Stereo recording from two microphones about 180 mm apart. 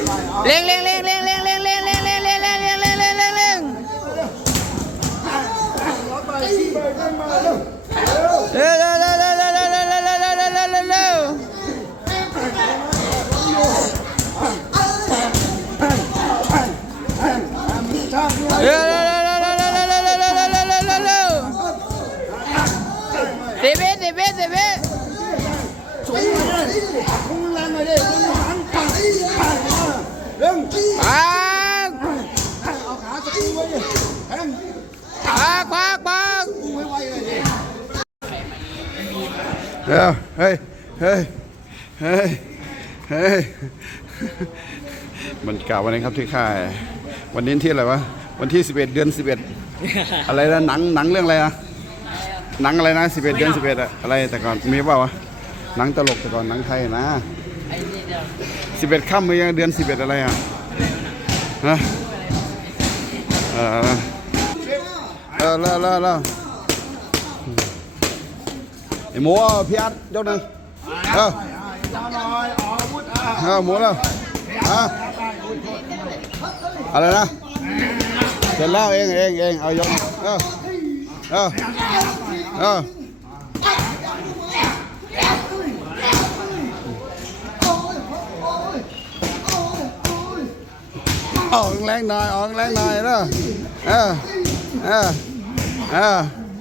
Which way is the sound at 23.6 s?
5° right (ahead or behind).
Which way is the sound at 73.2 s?
Centre (ahead or behind).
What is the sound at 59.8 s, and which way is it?
Music, 5° right (ahead or behind).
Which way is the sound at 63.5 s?
10° left (ahead or behind).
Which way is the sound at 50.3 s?
5° right (ahead or behind).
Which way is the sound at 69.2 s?
Centre (ahead or behind).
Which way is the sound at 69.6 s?
10° left (ahead or behind).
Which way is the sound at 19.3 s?
5° right (ahead or behind).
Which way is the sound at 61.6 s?
5° right (ahead or behind).